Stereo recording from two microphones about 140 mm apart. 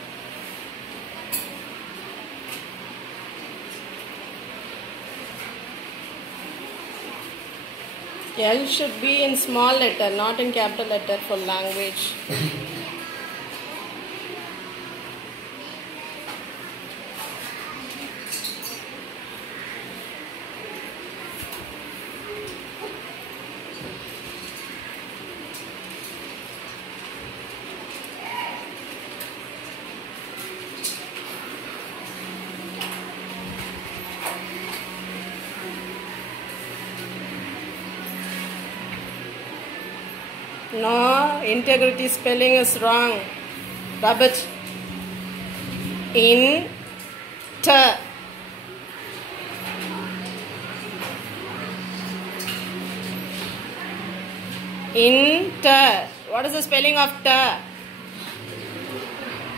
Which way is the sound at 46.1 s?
20° left (ahead or behind).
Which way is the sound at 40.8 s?
10° left (ahead or behind).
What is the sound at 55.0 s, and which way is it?
A woman's voice, 10° left (ahead or behind).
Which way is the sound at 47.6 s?
20° left (ahead or behind).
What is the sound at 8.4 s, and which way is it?
A woman's voice, 35° left (ahead or behind).